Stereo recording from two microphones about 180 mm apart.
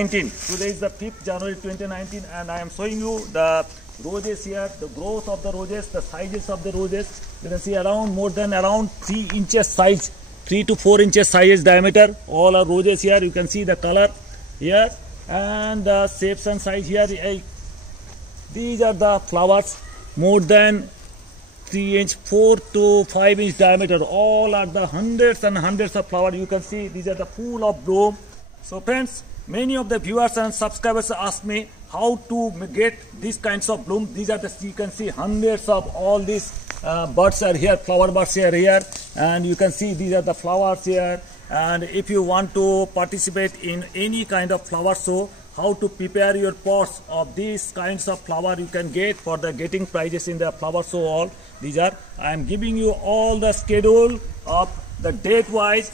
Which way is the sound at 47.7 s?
90° left.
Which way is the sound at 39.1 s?
90° left.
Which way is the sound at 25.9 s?
45° right (ahead or behind).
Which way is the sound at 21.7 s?
90° right.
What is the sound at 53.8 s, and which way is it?
A man's voice, 25° right (ahead or behind).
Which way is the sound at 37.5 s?
60° left (ahead or behind).